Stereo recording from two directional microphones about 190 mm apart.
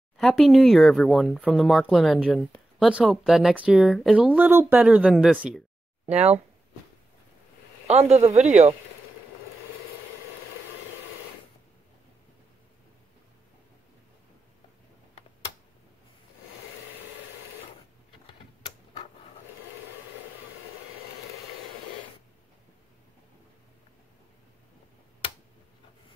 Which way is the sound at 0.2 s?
Centre (ahead or behind).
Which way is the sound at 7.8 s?
35° right (ahead or behind).